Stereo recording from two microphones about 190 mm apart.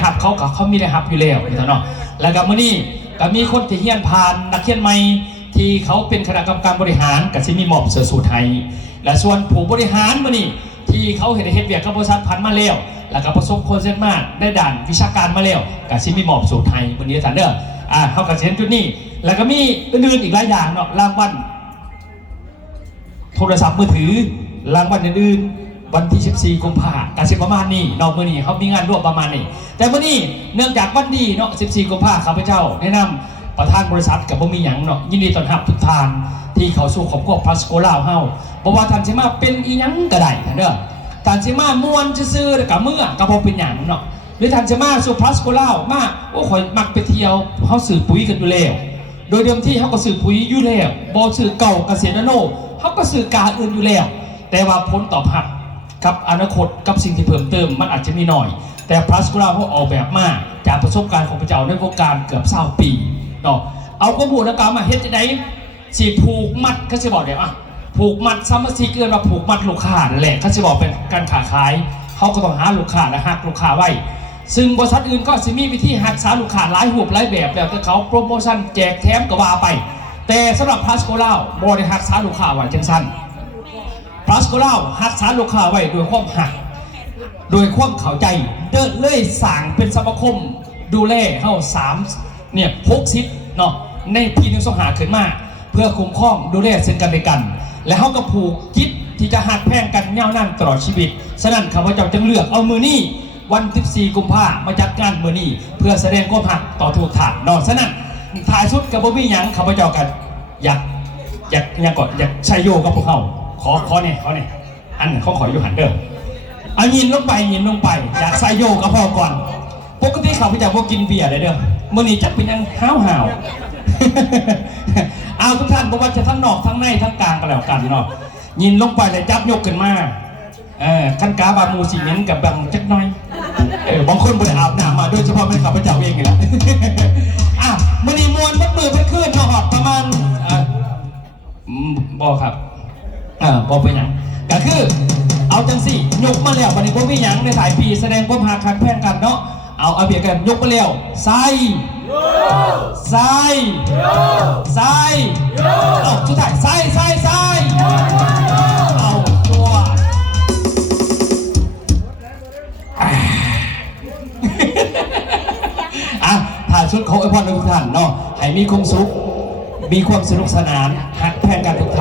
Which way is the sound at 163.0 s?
35° left (ahead or behind).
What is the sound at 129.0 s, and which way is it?
Speech, 35° left (ahead or behind).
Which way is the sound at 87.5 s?
35° left (ahead or behind).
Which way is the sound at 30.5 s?
35° left (ahead or behind).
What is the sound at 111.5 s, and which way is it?
Speech, 35° left (ahead or behind).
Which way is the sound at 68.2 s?
35° left (ahead or behind).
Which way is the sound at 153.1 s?
35° left (ahead or behind).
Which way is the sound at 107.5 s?
35° left (ahead or behind).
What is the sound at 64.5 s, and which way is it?
Speech, 35° left (ahead or behind).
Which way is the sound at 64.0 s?
35° left (ahead or behind).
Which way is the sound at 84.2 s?
35° left (ahead or behind).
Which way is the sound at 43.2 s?
35° left (ahead or behind).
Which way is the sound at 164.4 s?
35° left (ahead or behind).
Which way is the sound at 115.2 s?
35° left (ahead or behind).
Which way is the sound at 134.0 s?
35° left (ahead or behind).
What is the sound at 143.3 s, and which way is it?
Speech, 35° left (ahead or behind).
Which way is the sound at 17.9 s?
35° left (ahead or behind).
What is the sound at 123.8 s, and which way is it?
Speech, 35° left (ahead or behind).